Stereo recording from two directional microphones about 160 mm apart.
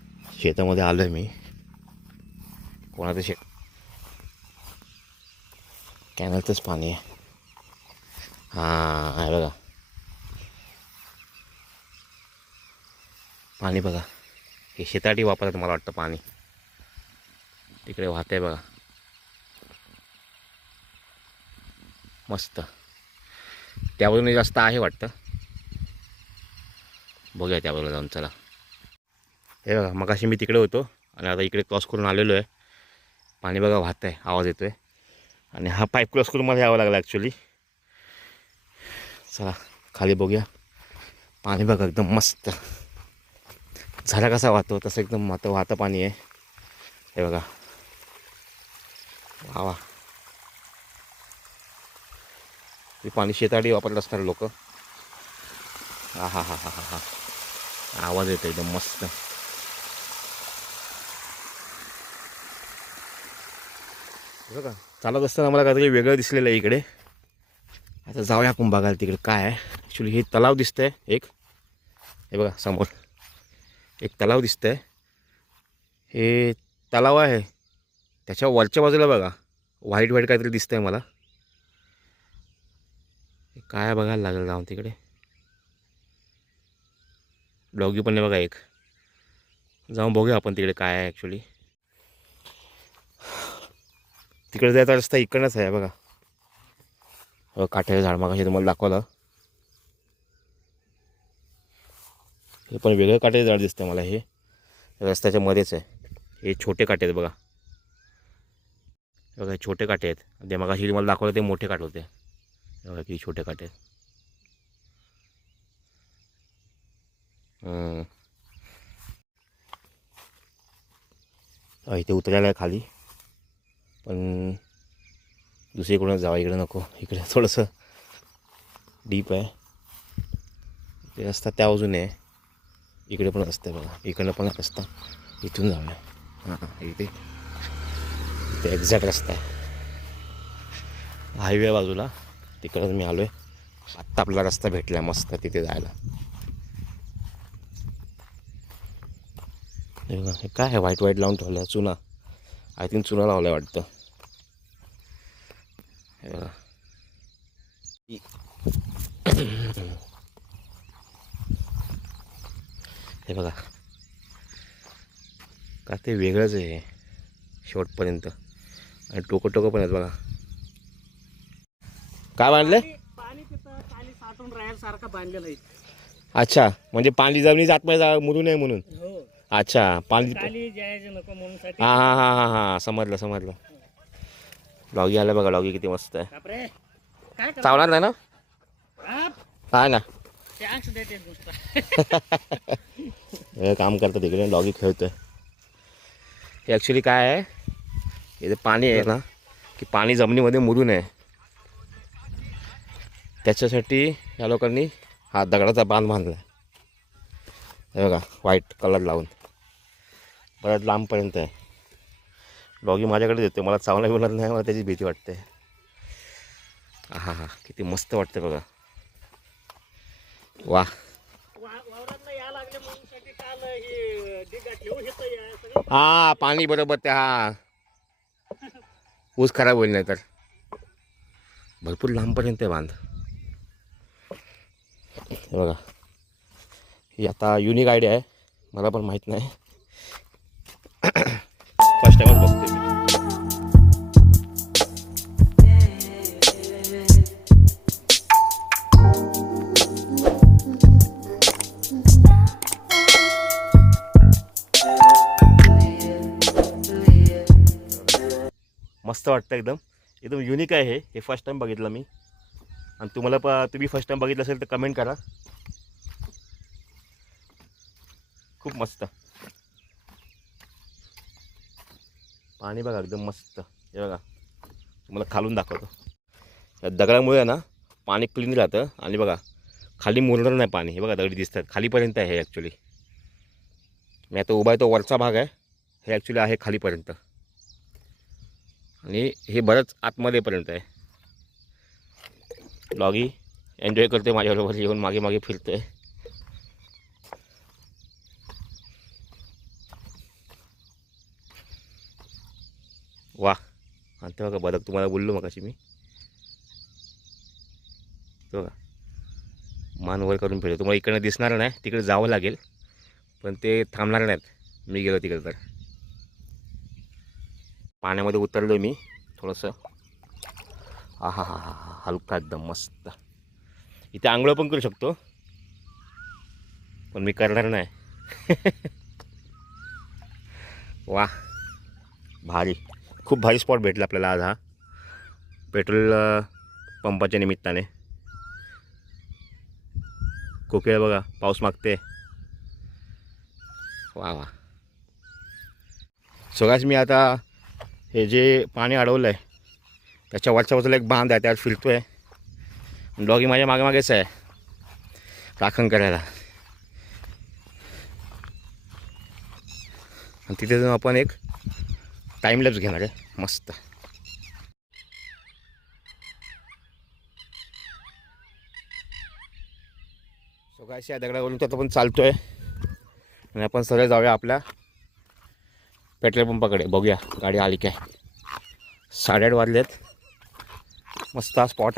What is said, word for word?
शेतामध्ये आलो आहे मी. कोणाचं शेत, कॅनलचंच पाणी आहे. हां आहे बघा पाणी बघा. हे शेतासाठी वापरतात मला वाटतं पाणी. तिकडे वाहत आहे बघा मस्त. त्या बाजूने जास्त आहे वाटतं. बघूया त्या बाजूला जाऊन. चला हे बघा मगाशी मी तिकडे होतो आणि आता इकडे क्रॉस करून आलेलो आहे. पाणी बघा वाहत आहे, आवाज येतो आहे. आणि हा पाईप क्रॉस करून मला यावं लागला ॲक्च्युली. चला खाली बघूया. पाणी बघा एकदम मस्त. झाला कसा वाहतो तसं एकदम वाहतं वाहतं पाणी आहे. हे बघा वा वा. हे पाणी शेतासाठी वापरत असणार लोक. हा हा हा हा हा हा आवाज येतो एकदम मस्त. बघा चालत असताना मला काहीतरी वेगळं दिसलेलं आहे इकडे. आता जाऊया आपण बघायला तिकडे काय आहे. ॲक्च्युली हे तलाव दिसतं आहे एक. हे बघा समोर एक तलाव दिसतं आहे. हे तलाव आहे. त्याच्या वरच्या बाजूला बघा व्हाईट व्हाईट काहीतरी दिसतं आहे मला. काय बघायला लागेल जाऊन तिकडे. डॉगी पण आहे बघा एक. जाऊन बघूया आपण तिकडे काय आहे ॲक्च्युली. तिकडे जायचा रस्ता इकडनंच आहे बघा. हो काठ्याचं झाड मागाशी तुम्हाला दाखवलं. हे पण वेगळं काठ्याचं झाड दिसतं मला. हे रस्त्याच्या मध्येच आहे. हे छोटे काटे आहेत बघा. बघा छोटे काटे आहेत. ते मागाशी तुम्हाला दाखवलं ते मोठे काटे होते. बघा किती छोटे काटे आहेत. इथे उतरायला आहे खाली पण दुसरीकडूनच जावं. इकडे नको. इकडे थोडंसं डीप आहे. ते रस्ता त्या बाजूने आहे. इकडे पण रस्ता आहे बघा. इकडनं पण रस्ता. इथून जाऊया. हां इथे इथे एक्झॅक्ट रस्ता आहे. हायवे बाजूला तिकडंच मी आलो आहे. आत्ता आपला रस्ता भेटला मस्त तिथे जायला. हे काय आहे व्हाईट व्हाईट लावून ठेवलं आहे. चुना आय थिंक चुना लावलं आहे वाटतं. हे बघा हे बघा का ते वेगळंच आहे शेवटपर्यंत. आणि टोकं टोकं पण आहेत बघा. काय बांधले पाणी तिथं खाली साठून राहायसारखं बांधलेलं आहे. अच्छा म्हणजे पाणी जमिनीच्या आतमध्ये मुरू नये म्हणून. अच्छा पाणी नको म्हणून. हां हां हां हां हां समजलं समजलं. डॉगी आलं बघा. डॉगी किती मस्त आहे. चावणार नाही ना. हा ना काम करतं तिकडे. डॉगी खेळतोय. हे ॲक्च्युली काय आहे इथे पाणी आहे ना की पाणी जमिनीमध्ये मुरू नये त्याच्यासाठी या लोकांनी हा दगडाचा बांध बांधला आहे. हे बघा व्हाईट कलर लावून. बऱ्याच लांबपर्यंत आहे. डॉगी माझ्याकडे देतो, मला चावला मिळणार नाही, मला त्याची भीती वाटते. हा हा किती मस्त वाटते बघा. वा हा पाणी बरोबर ते हा ऊस खराब होईल नाही तर. भरपूर लांबपर्यंत आहे बांध. हे बघा ही आता युनिक आयडिया आहे, मला पण माहीत नाही, फर्स्ट टाइमच बघते मी. मस्त वाटतं, एकदम एकदम युनिक आहे हे. हे फर्स्ट टाइम बघितलं मी. आणि तुम्हाला प तुम्ही फर्स्ट टाइम बघितलं असेल तर कमेंट करा. खूप मस्त पाणी बघा, एकदम मस्त. हे बघा तुम्हाला खालून दाखवतो. या दगडामुळे ना पाणी क्लीन राहतं आणि बघा खाली मुरणार नाही पाणी. हे बघा दगडी दिसतात, खालीपर्यंत आहे हे ॲक्च्युली. मी आता उभा आहे तो वरचा भाग आहे, हे ॲक्च्युली आहे खालीपर्यंत आणि हे बरंच आतमध्येपर्यंत आहे. डॉगी एन्जॉय करते माझ्याबरोबर, येऊन मागे मागे फिरतोय. वा आणि ते बघा बदक, तुम्हाला बोललो मग कशी मी, ते बघा मान वर करून फिरतो. तुम्हाला इकडनं दिसणार नाही, तिकडे जावं लागेल, पण ते थांबणार नाहीत मी गेलो तिकडे तर. पाण्यामध्ये उतरलो मी थोडंसं. हा हा हा हा हलका एकदम मस्त. इथे आंघोळ पण करू शकतो, पण मी करणार नाही. वा भारी, खूप भारी स्पॉट भेटला आपल्याला आज हा पेट्रोल पंपाच्या निमित्ताने. कोकिळ बघा पाऊस मागते. वा वा. सगळ्याच मी आता हे जे पाणी अडवलं आहे त्याच्या वरच्या बाजूला एक बांध आहे, त्यावर फिरतो आहे. डॉगी माझ्या मागे मागेच आहे राखण करायला. आणि तिथे जाऊन आपण एक टाईम लॅप्स घेणार आहे मस्त. सगळ्याशी या दगडावरून तर आपण चालतो आहे आणि आपण सरळ जाऊया आपल्या पेट्रोल पंपाकडे. बघूया गाडी आली काय. साडेआठ वाजलेत. मस्त स्पॉट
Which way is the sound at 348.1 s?
35° left (ahead or behind).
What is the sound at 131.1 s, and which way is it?
Speech, 35° left (ahead or behind).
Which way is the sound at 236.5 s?
20° left (ahead or behind).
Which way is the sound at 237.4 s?
25° left (ahead or behind).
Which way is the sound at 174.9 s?
15° left (ahead or behind).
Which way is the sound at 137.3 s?
20° right (ahead or behind).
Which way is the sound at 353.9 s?
25° left (ahead or behind).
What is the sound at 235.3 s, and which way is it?
Speech, 40° left (ahead or behind).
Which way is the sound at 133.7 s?
5° left (ahead or behind).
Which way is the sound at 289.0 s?
5° left (ahead or behind).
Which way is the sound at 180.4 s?
75° left (ahead or behind).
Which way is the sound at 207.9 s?
35° left (ahead or behind).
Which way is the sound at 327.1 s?
5° left (ahead or behind).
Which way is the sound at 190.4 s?
90° left.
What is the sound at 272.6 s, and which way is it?
Speech, 10° right (ahead or behind).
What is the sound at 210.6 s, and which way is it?
Speech, 20° left (ahead or behind).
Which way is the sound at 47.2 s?
10° left (ahead or behind).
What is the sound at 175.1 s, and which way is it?
Speech, 25° left (ahead or behind).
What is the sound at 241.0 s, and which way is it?
Speech, 30° left (ahead or behind).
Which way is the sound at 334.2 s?
20° left (ahead or behind).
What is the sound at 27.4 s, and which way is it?
Speech, 15° left (ahead or behind).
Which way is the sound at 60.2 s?
35° left (ahead or behind).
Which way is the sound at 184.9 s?
15° left (ahead or behind).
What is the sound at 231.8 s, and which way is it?
Speech, 15° left (ahead or behind).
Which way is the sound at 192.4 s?
45° left (ahead or behind).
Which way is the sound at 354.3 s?
Centre (ahead or behind).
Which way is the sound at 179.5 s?
35° left (ahead or behind).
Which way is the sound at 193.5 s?
50° left (ahead or behind).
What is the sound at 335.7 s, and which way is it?
Speech, 10° left (ahead or behind).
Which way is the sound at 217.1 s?
10° left (ahead or behind).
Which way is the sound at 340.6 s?
10° left (ahead or behind).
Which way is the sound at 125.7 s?
10° left (ahead or behind).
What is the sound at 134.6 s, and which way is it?
Speech, 30° left (ahead or behind).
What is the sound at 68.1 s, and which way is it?
Speech, 35° left (ahead or behind).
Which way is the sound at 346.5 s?
30° left (ahead or behind).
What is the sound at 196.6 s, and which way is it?
Speech, 15° left (ahead or behind).